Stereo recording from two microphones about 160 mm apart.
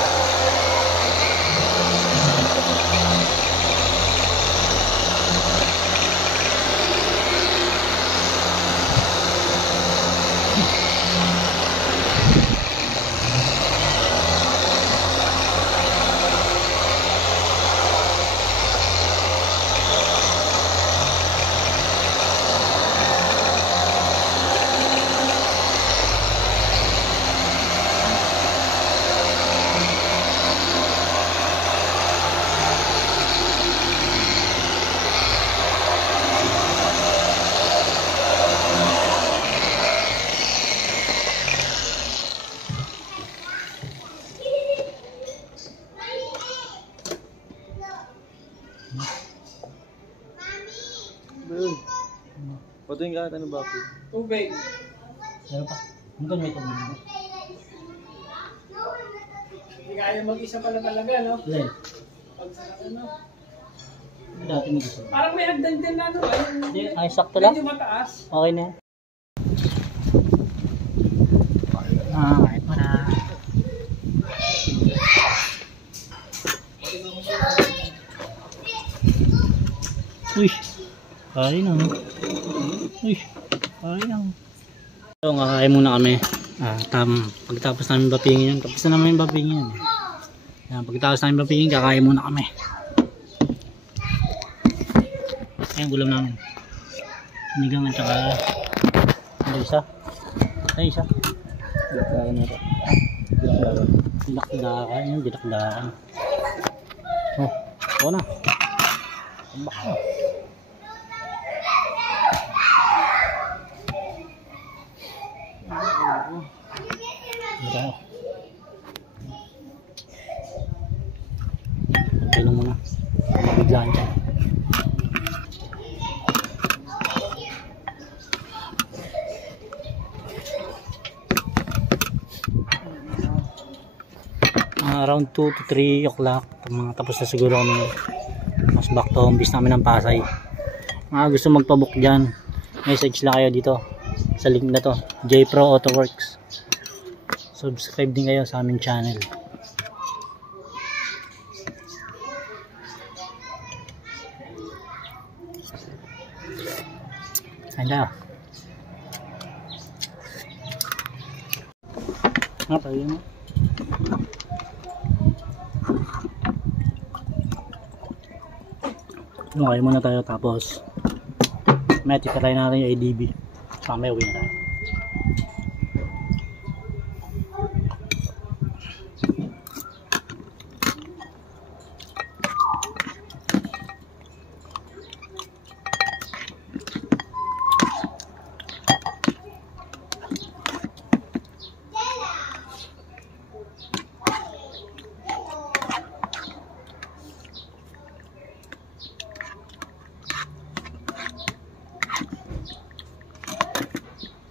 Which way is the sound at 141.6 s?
10° right (ahead or behind).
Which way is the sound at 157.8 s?
25° right (ahead or behind).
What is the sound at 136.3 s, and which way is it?
Speech, 25° right (ahead or behind).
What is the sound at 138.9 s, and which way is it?
Speech, 20° right (ahead or behind).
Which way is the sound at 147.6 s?
Centre (ahead or behind).